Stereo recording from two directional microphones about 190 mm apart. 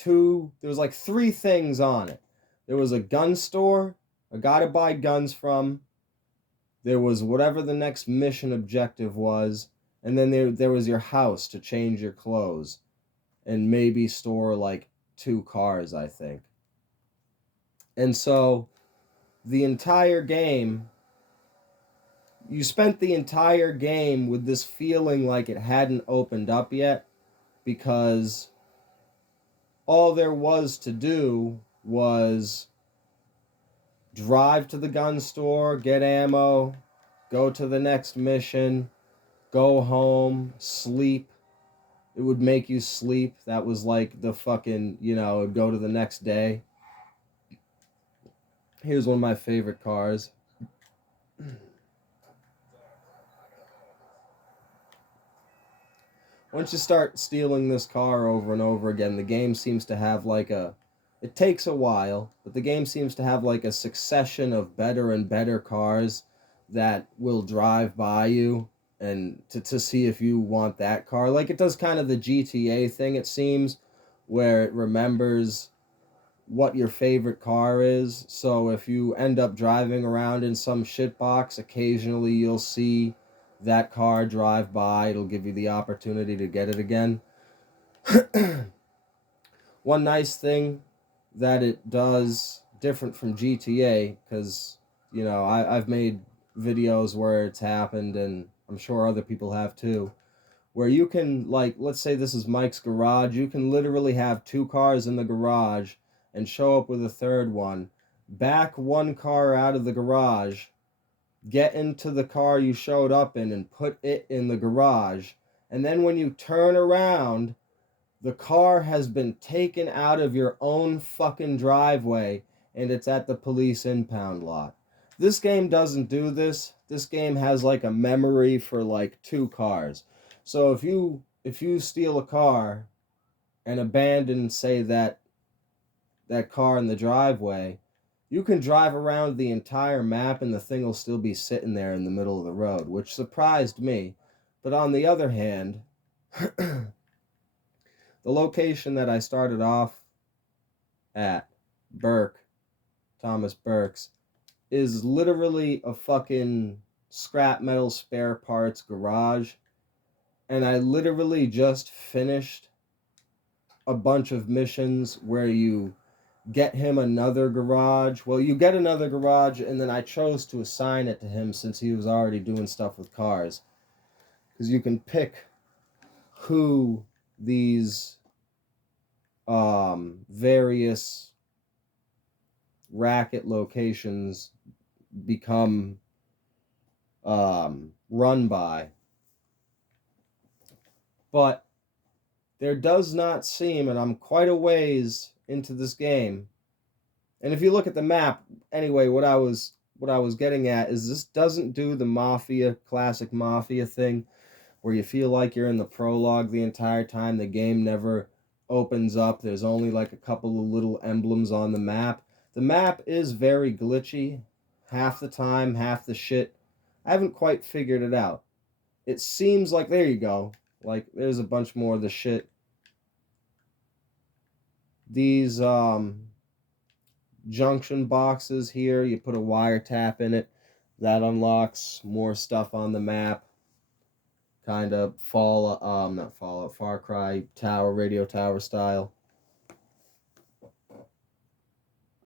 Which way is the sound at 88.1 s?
50° left (ahead or behind).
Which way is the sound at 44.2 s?
50° left (ahead or behind).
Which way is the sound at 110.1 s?
50° left (ahead or behind).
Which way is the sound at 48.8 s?
55° left (ahead or behind).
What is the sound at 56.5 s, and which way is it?
Speech, 50° left (ahead or behind).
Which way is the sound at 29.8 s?
50° left (ahead or behind).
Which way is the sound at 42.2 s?
50° left (ahead or behind).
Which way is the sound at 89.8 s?
55° left (ahead or behind).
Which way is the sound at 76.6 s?
50° left (ahead or behind).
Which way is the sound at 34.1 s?
50° left (ahead or behind).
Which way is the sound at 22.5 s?
50° left (ahead or behind).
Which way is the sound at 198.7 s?
45° left (ahead or behind).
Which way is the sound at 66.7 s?
50° left (ahead or behind).